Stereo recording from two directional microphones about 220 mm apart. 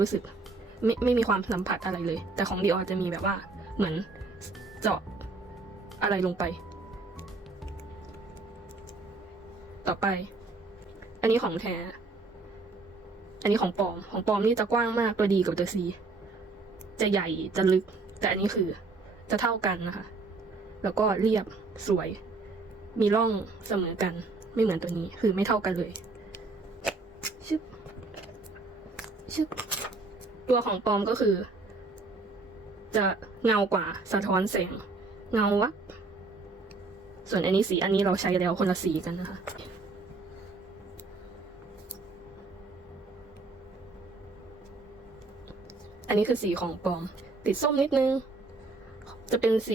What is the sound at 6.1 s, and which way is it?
Speech, 15° right (ahead or behind).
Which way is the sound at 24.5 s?
10° right (ahead or behind).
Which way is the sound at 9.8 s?
15° right (ahead or behind).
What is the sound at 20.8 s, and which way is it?
A woman's voice, 15° right (ahead or behind).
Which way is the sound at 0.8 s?
10° right (ahead or behind).